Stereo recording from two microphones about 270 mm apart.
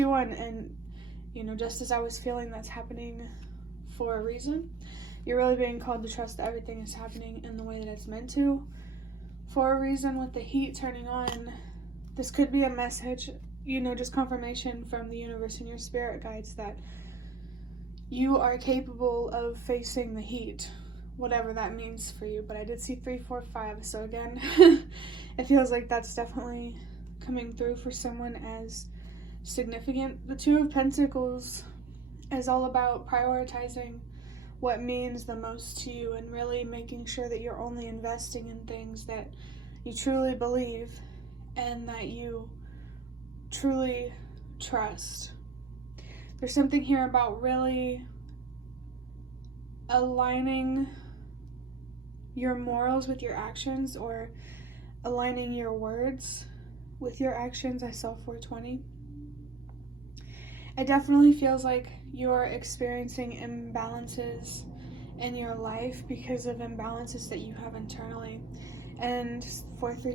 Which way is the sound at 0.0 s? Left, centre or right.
Centre.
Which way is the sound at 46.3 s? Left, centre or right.
Centre.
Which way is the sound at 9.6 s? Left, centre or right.
Centre.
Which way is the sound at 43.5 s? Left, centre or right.
Centre.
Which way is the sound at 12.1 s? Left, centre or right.
Centre.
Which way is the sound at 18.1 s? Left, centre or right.
Centre.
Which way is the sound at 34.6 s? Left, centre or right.
Centre.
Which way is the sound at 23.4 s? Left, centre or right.
Centre.